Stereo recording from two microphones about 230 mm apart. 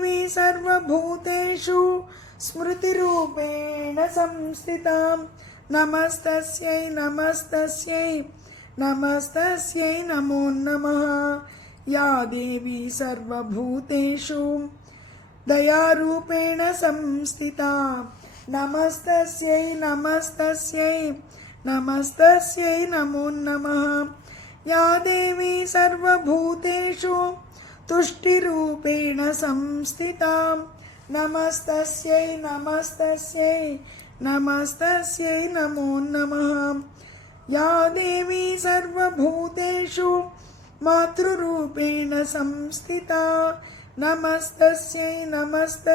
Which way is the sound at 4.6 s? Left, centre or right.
Centre.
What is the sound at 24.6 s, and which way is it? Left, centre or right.
Music, centre.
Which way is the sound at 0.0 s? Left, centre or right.
Centre.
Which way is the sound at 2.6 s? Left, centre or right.
Centre.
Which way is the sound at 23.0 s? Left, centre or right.
Centre.